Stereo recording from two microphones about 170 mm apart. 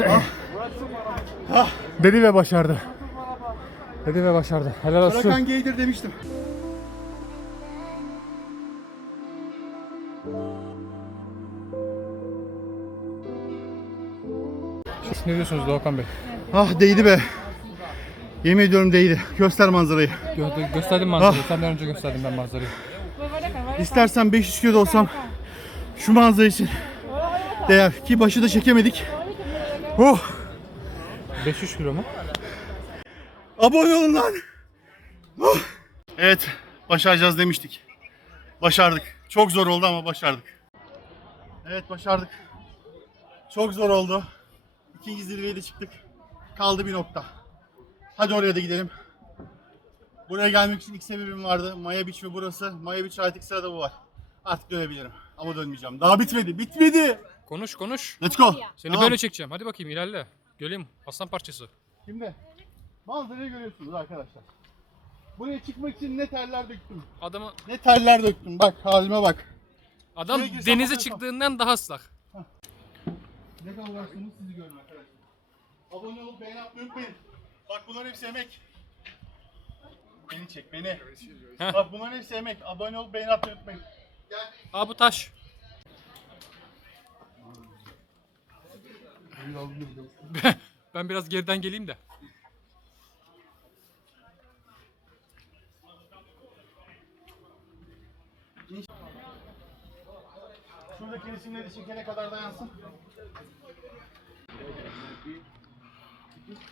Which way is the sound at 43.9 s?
35° right (ahead or behind).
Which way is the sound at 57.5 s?
Centre (ahead or behind).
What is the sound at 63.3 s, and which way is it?
A man's voice, 40° right (ahead or behind).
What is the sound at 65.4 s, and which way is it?
A man's voice, 35° right (ahead or behind).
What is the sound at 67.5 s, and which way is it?
Speech, 50° right (ahead or behind).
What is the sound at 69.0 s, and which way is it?
Speech, 25° right (ahead or behind).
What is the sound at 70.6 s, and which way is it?
A man's voice, centre (ahead or behind).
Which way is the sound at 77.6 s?
55° right (ahead or behind).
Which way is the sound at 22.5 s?
Centre (ahead or behind).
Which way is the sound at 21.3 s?
5° right (ahead or behind).